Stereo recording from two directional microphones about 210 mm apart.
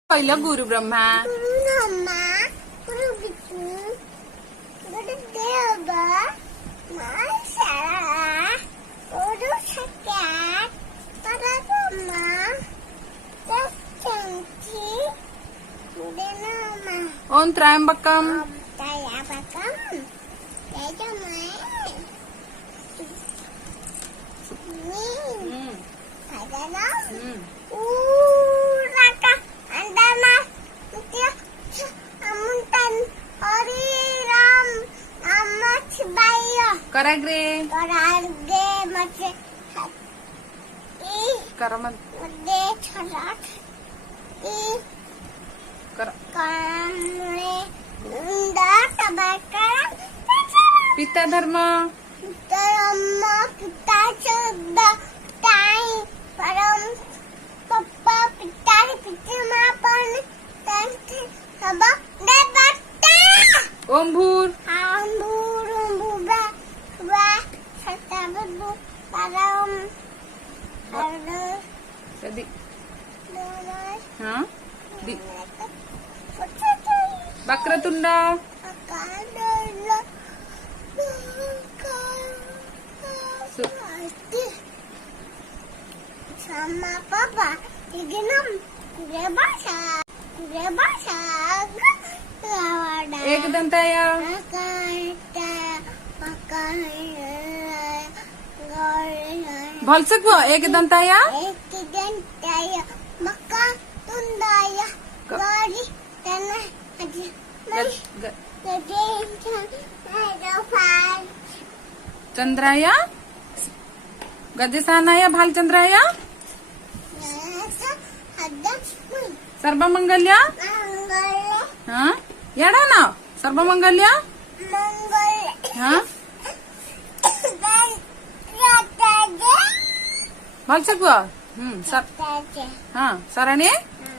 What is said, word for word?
पहिलं गुरु ब्रह्मा गुरु विष्णू गुरु देव गुरु सत्या परब्रह्मा ओम त्र्यंबकम कराग्रे कराग्रे मचे करमत दे छरात ई कर करने उंडा तबका पिता धर्म धर्म पिता शब्द ताई परम पप्पा पिता पिता पण तंत्र सब देवता ओम भूर ओम भूर ओम भूबा वा सताबु परम Jadi, hah? Di. Bakratunda. Sama papa, tiga kuda bahasa, kuda bahasa. Ek danta ya. भलसे कुह एक दंताया एक दंताया मक्का तुंदाया गाड़ी तना अजी चंद्राया गजसानाया भालचंद्राया सर्वमंगल्या हाँ याडा ना सर्वमंगल्या हाँ भलसे कुह हम्म सर हाँ सरणे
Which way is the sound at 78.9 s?
10° right (ahead or behind).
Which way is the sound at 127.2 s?
10° right (ahead or behind).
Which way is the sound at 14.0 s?
10° right (ahead or behind).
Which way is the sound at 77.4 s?
Centre (ahead or behind).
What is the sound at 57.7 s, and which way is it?
Child singing, 10° right (ahead or behind).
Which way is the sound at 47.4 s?
Centre (ahead or behind).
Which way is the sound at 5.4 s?
10° right (ahead or behind).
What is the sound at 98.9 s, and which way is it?
A woman's voice, 15° right (ahead or behind).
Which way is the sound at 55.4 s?
5° right (ahead or behind).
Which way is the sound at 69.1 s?
10° right (ahead or behind).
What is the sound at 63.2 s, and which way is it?
Child singing, 10° right (ahead or behind).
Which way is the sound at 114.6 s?
10° right (ahead or behind).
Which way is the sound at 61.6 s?
10° right (ahead or behind).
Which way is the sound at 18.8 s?
10° right (ahead or behind).